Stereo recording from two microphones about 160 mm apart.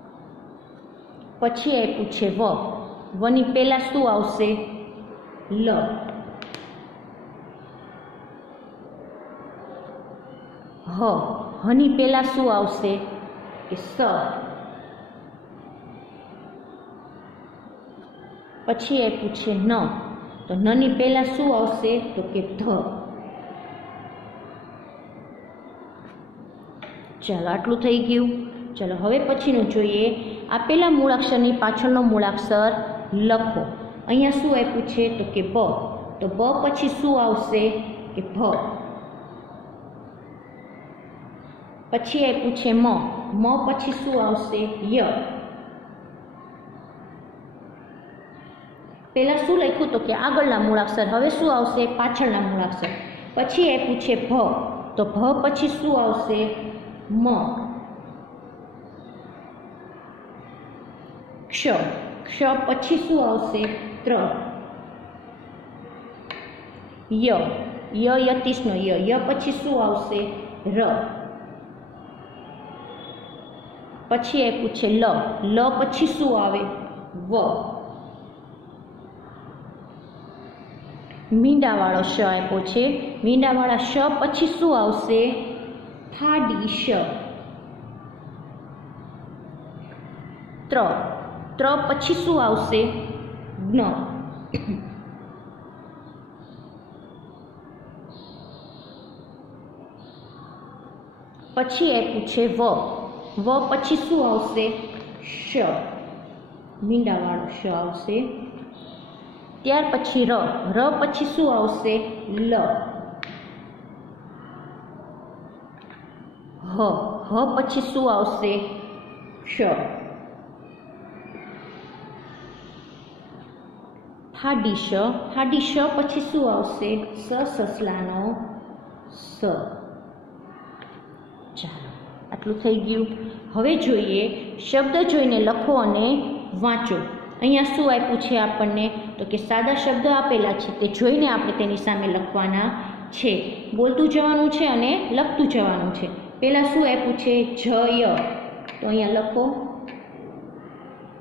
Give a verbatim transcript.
પછી આપ્યું છે વ, વની પહેલાં શું આવશે? લ. હ, હની પહેલાં શું આવશે? કે સ. પછી આપ્યું છે ન, તો નની પહેલાં શું આવશે? તો કે ધ. ચાલો આટલું થઈ ગયું. ચાલો હવે પછીનું જોઈએ. આપેલા મૂળાક્ષરની પાછળનો મૂળાક્ષર લખો. અહીંયા શું આપ્યું છે? તો કે બ. તો બ પછી શું આવશે? કે ભ. પછી આપ્યું છે મ. મ પછી શું આવશે? ય. પહેલાં શું લખ્યું? તો કે આગળના મૂળાક્ષર. હવે શું આવશે? પાછળના મૂળાક્ષર. પછી આપ્યું છે ભ. તો ભ પછી શું આવશે? મ. ક્ષ. ક્ષ પછી શું આવશે? ત્ર. ય. ય યતિષ્નો ય. ય પછી શું આવશે? ર. પછી આપ્યું છે લ. લ પછી શું આવે? વ. મીંડાવાળો શ આપ્યો છે. મીંડાવાળા શ પછી શું આવશે? થાડી શ. ત્ર. ત્ર પછી શું આવશે? જ્ઞ. પછી આપ્યું છે વ. વ પછી શું આવશે? શ. મીંડાવાળો શ આવશે. ત્યાર પછી ર. ર પછી શું આવશે? લ. હ. હ પછી શું આવશે? ક્ષ. ફાડી શ. ફાડી શ પછી શું આવશે? સ સસલાનો સ. ચાલો આટલું થઈ ગયું. હવે જોઈએ શબ્દ જોઈને લખો અને વાંચો. અહીંયા શું આપ્યું છે આપણને? તો કે સાદા શબ્દ આપેલા છે, તે જોઈને આપણે તેની સામે લખવાના છે. બોલતું જવાનું છે અને લખતું જવાનું છે. પહેલાં શું આપ્યું છે? જય. તો અહીંયા લખો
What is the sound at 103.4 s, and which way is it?
A woman's voice, 35° right (ahead or behind).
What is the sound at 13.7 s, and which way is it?
A woman's voice, 65° right (ahead or behind).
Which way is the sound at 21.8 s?
65° right (ahead or behind).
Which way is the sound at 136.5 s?
45° right (ahead or behind).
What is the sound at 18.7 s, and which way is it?
A woman's voice, 35° right (ahead or behind).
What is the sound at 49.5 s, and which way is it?
A woman's voice, 40° right (ahead or behind).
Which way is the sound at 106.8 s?
65° right (ahead or behind).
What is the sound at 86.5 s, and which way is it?
A woman's voice, 70° right (ahead or behind).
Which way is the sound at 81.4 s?
30° right (ahead or behind).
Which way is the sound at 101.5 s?
30° right (ahead or behind).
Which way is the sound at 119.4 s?
65° right (ahead or behind).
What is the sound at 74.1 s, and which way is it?
A woman's voice, 40° right (ahead or behind).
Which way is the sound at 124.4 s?
30° right (ahead or behind).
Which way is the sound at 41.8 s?
50° right (ahead or behind).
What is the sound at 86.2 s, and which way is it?
Speech, 70° right (ahead or behind).